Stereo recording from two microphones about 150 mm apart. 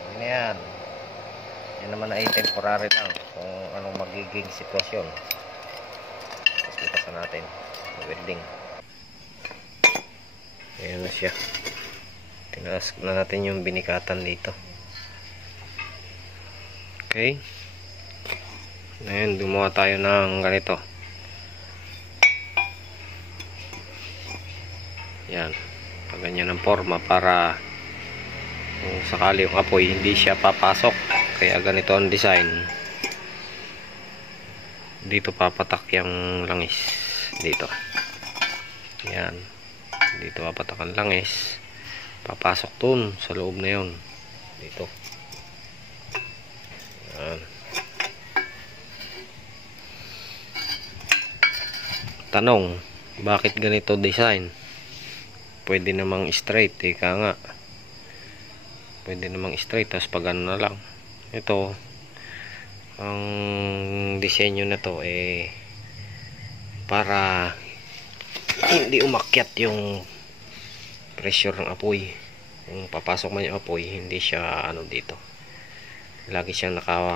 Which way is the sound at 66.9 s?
Centre (ahead or behind).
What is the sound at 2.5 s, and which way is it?
Speech, 5° left (ahead or behind).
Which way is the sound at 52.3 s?
35° right (ahead or behind).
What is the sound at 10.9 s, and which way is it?
Speech, 15° right (ahead or behind).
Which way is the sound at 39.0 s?
10° right (ahead or behind).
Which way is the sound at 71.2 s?
Centre (ahead or behind).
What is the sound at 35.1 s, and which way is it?
Speech, 15° right (ahead or behind).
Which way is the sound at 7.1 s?
Centre (ahead or behind).